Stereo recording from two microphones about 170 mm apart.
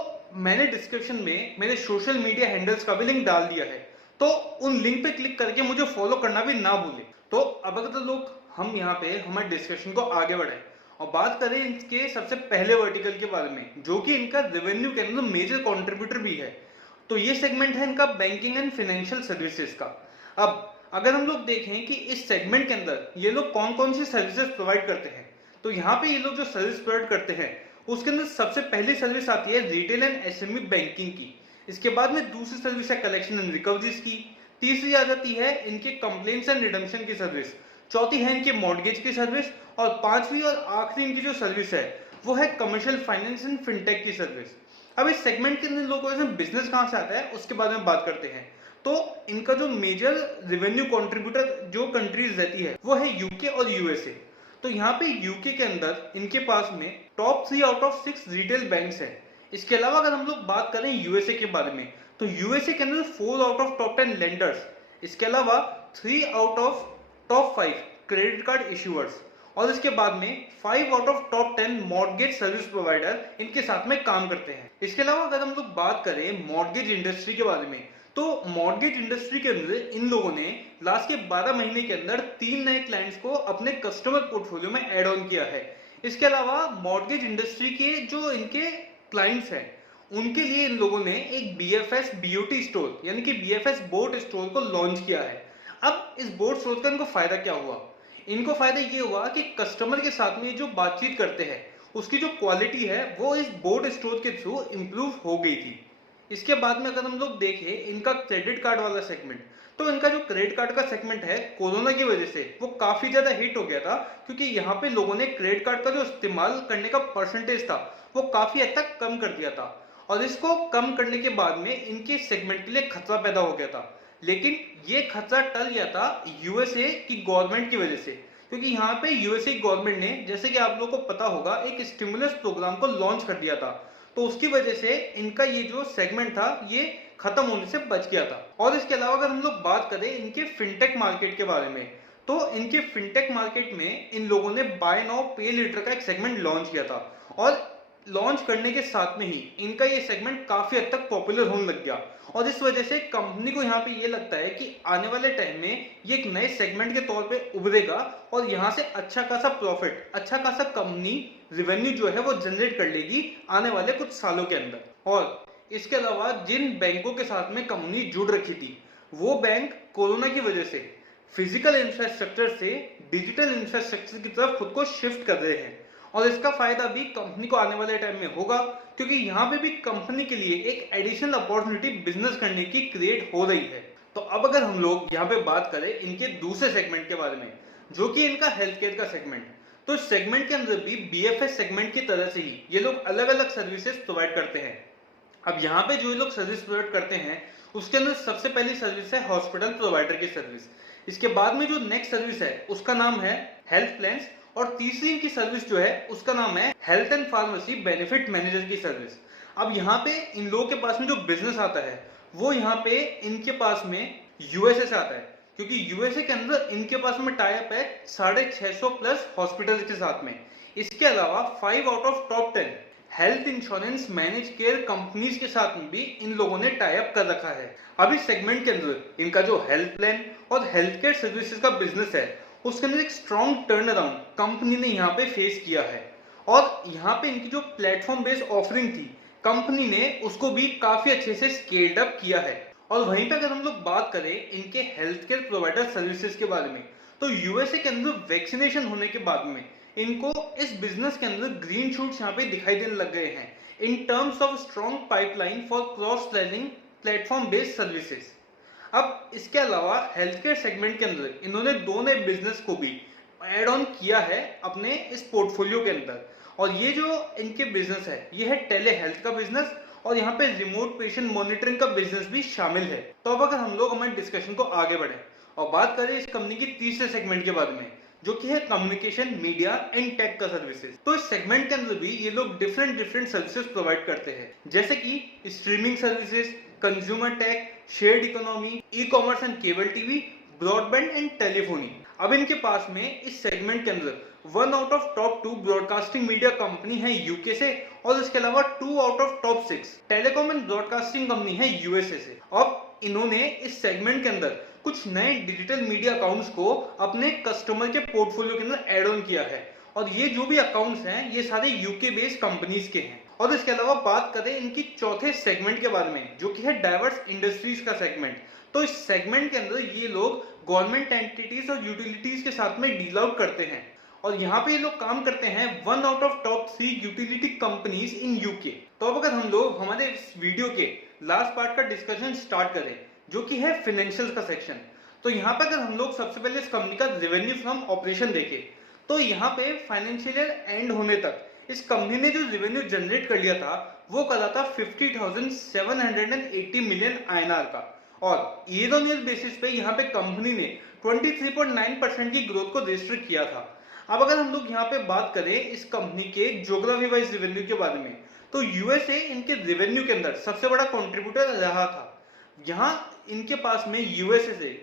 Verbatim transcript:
मैंने डिस्क्रिप्शन में मेरे सोशल मीडिया हैंडल्स का भी लिंक डाल दिया है, तो उन लिंक पे क्लिक करके मुझे फॉलो करना भी ना भूलें। तो अब अगर तो लोग हम यहाँ पे हमारे डिस्कशन को आगे बढ़ाएं और बात करें इनके सबसे पहले वर्टिकल के बारे में, जो कि इनका रेवेन्यू के अंदर मेजर कंट्रीब्यूटर भी है। तो ये सेगमेंट है इनका बैंकिंग एंड फाइनेंशियल सर्विसेज का। अब अगर हम लोग देखें कि इस सेगमेंट के अंदर ये लोग कौन कौन सी सर्विसेज प्रोवाइड करते हैं, तो यहाँ पे ये लोग जो सर्विस प्रोवाइड करते हैं उसके अंदर सबसे पहली सर्विस आती है रिटेल एंड एसएमई बैंकिंग की। इसके बाद में दूसरी सर्विस है कलेक्शन एंड रिकवरीज की। तीसरी आ जाती है इनके कंप्लेंट्स एंड रिडम्पशन की सर्विस। चौथी है इनके मॉर्गेज की सर्विस और पांचवी और आखिरी इनकी जो सर्विस है वो है कमर्शियल फाइनेंस एंड फिनटेक की सर्विस। अब इस सेगमेंट के अंदर लोगों से बिजनेस कहाँ से आता है उसके बारे में बात करते हैं। तो इनका जो मेजर रेवेन्यू कंट्रीब्यूटर जो कंट्रीज रहती है वो है यूके और यूएसए। तो यहाँ पे यूके के अंदर इनके पास में top three out of six retail banks है। इसके अलावा अगर हम लोग बात करें यूएसए के बारे में, तो यूएसए के अंदर four out of top ten lenders, इसके अलावा three out of top five credit card issuers और इसके बाद में five out of top ten mortgage service provider इनके साथ में काम करते हैं। इसके अलावा अगर हम लोग बात करें मॉर्गेज इंडस्ट्री के बारे में, तो मॉर्गेज इंडस्ट्री के अंदर इन लोगों ने लास्ट के बारह महीने के अंदर तीन नए क्लाइंट्स को अपने कस्टमर पोर्टफोलियो में ऐड ऑन किया है। इसके अलावा मॉर्गेज इंडस्ट्री के जो इनके क्लाइंट्स हैं उनके लिए इन लोगों ने एक बीएफएस बीओटी स्टोर यानी कि बीएफएस बोट स्टोर को लॉन्च किया है। अब इस बोट स्टोर का इनको फायदा क्या हुआ? इनको फायदा ये हुआ कि कस्टमर के साथ में जो बातचीत करते हैं उसकी जो क्वालिटी है वो इस बोट स्टोर के थ्रू इम्प्रूव हो गई थी। इसके बाद में अगर हम लोग देखें इनका क्रेडिट कार्ड वाला सेगमेंट, तो इनका जो क्रेडिट कार्ड का सेगमेंट है कोरोना की वजह से वो काफी ज्यादा हिट हो गया था, क्योंकि यहाँ पे लोगों ने क्रेडिट कार्ड का जो इस्तेमाल करने का परसेंटेज था वो काफी हद तक कम कर दिया था और इसको कम करने के बाद में इनके सेगमेंट के लिए खतरा पैदा हो गया था। लेकिन ये खतरा टल गया था यूएसए की गवर्नमेंट की वजह से, क्योंकि यहाँ पे यूएसए गवर्नमेंट ने, जैसे कि आप लोगों को पता होगा, एक स्टिमुलस प्रोग्राम को लॉन्च कर दिया था। तो उसकी वजह से इनका ये जो सेगमेंट था ये खत्म होने से बच गया था। और इसके अलावा अगर हम लोग बात करें इनके फिनटेक मार्केट के बारे में, तो इनके फिनटेक मार्केट में इन लोगों ने बाय नाउ पे लेटर का एक सेगमेंट लॉन्च किया था और लॉन्च करने के साथ में ही इनका ये सेगमेंट काफी हद तक पॉपुलर होने लग गया और इस वजह से कंपनी को यहाँ पे ये लगता है कि आने वाले टाइम में ये एक नए सेगमेंट के तौर पे उभरेगा और यहाँ से अच्छा खासा प्रॉफिट, अच्छा खासा कंपनी रेवेन्यू जो है वो जनरेट कर लेगी आने वाले कुछ सालों के अंदर। और इसके अलावा जिन बैंकों के साथ में कंपनी जुड़ रखी थी वो बैंक कोरोना की वजह से फिजिकल इंफ्रास्ट्रक्चर से डिजिटल इंफ्रास्ट्रक्चर की तरफ खुद को शिफ्ट कर रहे हैं और इसका फायदा भी कंपनी को आने वाले टाइम में होगा, क्योंकि यहाँ पे भी कंपनी के लिए एक एडिशनल अपॉर्चुनिटी बिजनेस करने की क्रिएट हो रही है। तो अब अगर हम लोग यहाँ पे बात करें इनके दूसरे सेगमेंट के बारे में, जो कि इनका हेल्थ केयर का सेगमेंट, तो इस सेगमेंट के अंदर भी बीएफएस सेगमेंट की तरह से ही ये लोग अलग अलग सर्विसेज प्रोवाइड करते हैं। अब यहाँ पे जो लोग सर्विस प्रोवाइड करते हैं उसके अंदर सबसे पहली सर्विस है हॉस्पिटल प्रोवाइडर की सर्विस। इसके बाद में जो नेक्स्ट सर्विस है उसका नाम है हेल्थ प्लान्स, और तीसरी इनकी सर्विस जो है उसका नाम है health and pharmacy benefit manager की सर्विस। अब यहाँ पे इन लोगों के पास में जो बिजनेस आता है वो यहाँ पे इनके पास में यूएसए से आता है, क्योंकि यूएसए के अंदर इनके पास में टाई अप है साढ़े छह सौ प्लस हॉस्पिटल्स के साथ में। इसके अलावा five out of top ten health insurance manage care companies के साथ में भी इन लोगों ने टाई अप कर रखा है। अब इस सेगमेंट के अंदर इनका जो हेल्थ प्लान और हेल्थ केयर सर्विसेज का बिजनेस है उसके अंदर एक स्ट्रॉन्ग टर्न अराउंड कंपनी ने यहाँ पे फेस किया है, और यहाँ पे इनकी जो प्लेटफॉर्म बेस्ड ऑफरिंग थी कंपनी ने उसको भी काफी अच्छे से स्केल्ड अप किया है। और वहीं पे अगर हम लोग बात करें इनके हेल्थ केयर प्रोवाइडर सर्विसेज के बारे में, तो यूएसए के अंदर वैक्सीनेशन होने के बाद में इनको इस बिजनेस के अंदर ग्रीन शूट्स यहाँ पे दिखाई देने लग गए हैं in terms of strong pipeline for cross selling platform based services. अब इसके अलावा हेल्थ केयर सेगमेंट के अंदर इन्होंने दो नए बिजनेस को भी एड ऑन किया है अपने इस पोर्टफोलियो के अंदर, और ये जो इनके बिजनेस है ये है टेली हेल्थ का बिजनेस, और यहाँ पे रिमोट पेशेंट मॉनिटरिंग का बिजनेस भी शामिल है। तो अब अगर हम लोग हमारे डिस्कशन को आगे बढ़े और बात करें इस कंपनी की तीसरे सेगमेंट के बारे में जो कि है कम्युनिकेशन मीडिया एंड टेक का सर्विसेज, तो इस सेगमेंट के अंदर भी ये लोग डिफरेंट डिफरेंट सर्विसेज प्रोवाइड करते हैं, जैसे कि streaming services, consumer take, shared economy, e commerce and cable TV, broadband and telephony. अब इनके पास में इस सेगमेंट के अंदर one out of top to broadcasting media company है यूके से, और इसके अलावा to out of top six telecom and broadcasting company है यूएसए से। अब इन्होंने इस सेगमेंट के अंदर कुछ नए डिजिटल मीडिया अकाउंट्स को अपने कस्टमर के पोर्टफोलियो के अंदर ऐड ऑन किया है, और ये जो भी अकाउंट्स हैं ये सारे यूके बेस्ड कंपनीज के हैं। और इसके अलावा बात करें इनकी चौथे सेगमेंट के बारे में जो कि है डाइवर्स इंडस्ट्रीज का सेगमेंट, तो इस सेगमेंट के अंदर ये लोग गवर्नमेंट एंटिटीज और यूटिलिटीज के साथ में डील आउट करते हैं, और यहाँ पे ये लोग काम करते हैं one out of top three utility companies in UK. तो अब अगर हम लोग हमारे इस वीडियो के लास्ट पार्ट का डिस्कशन स्टार्ट करें जो कि है फाइनेंशियल्स का सेक्शन, तो यहाँ पे अगर हम लोग सबसे पहले इस कंपनी का रेवेन्यू फ्रॉम ऑपरेशन देखें तो यहाँ पे फाइनेंशियल ईयर एंड होने तक इस कंपनी ने जो रेवेन्यू जनरेट कर लिया था वो करा था fifty thousand seven hundred eighty million INR का, और ईयर ऑन ईयर बेसिस पे यहाँ पे कंपनी ने twenty three point nine percent की ग्रोथ को रजिस्टर किया था। अब अगर हम लोग यहाँ पे बात करें इस कंपनी के ज्योग्राफी वाइज रेवेन्यू के बारे में, तो यूएसए इनके रेवेन्यू के अंदर सबसे बड़ा कंट्रीब्यूटर रहा था। यहाँ इनके पास में यूएसए से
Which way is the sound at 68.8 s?
20° left (ahead or behind).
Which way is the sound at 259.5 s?
20° left (ahead or behind).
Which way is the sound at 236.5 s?
20° left (ahead or behind).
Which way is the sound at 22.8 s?
20° left (ahead or behind).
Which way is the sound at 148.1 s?
20° left (ahead or behind).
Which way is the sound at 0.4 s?
20° left (ahead or behind).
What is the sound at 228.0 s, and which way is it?
Speech, 20° left (ahead or behind).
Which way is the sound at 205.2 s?
25° left (ahead or behind).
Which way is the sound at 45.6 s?
20° left (ahead or behind).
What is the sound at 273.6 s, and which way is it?
A man's voice, 25° left (ahead or behind).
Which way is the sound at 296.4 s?
20° left (ahead or behind).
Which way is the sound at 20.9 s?
20° left (ahead or behind).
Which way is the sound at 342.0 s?
20° left (ahead or behind).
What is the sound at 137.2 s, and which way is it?
Speech, 20° left (ahead or behind).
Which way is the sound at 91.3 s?
20° left (ahead or behind).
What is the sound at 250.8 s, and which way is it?
Speech, 20° left (ahead or behind).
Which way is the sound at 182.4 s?
20° left (ahead or behind).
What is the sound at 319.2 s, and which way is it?
Speech, 20° left (ahead or behind).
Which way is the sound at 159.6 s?
20° left (ahead or behind).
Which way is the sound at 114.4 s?
20° left (ahead or behind).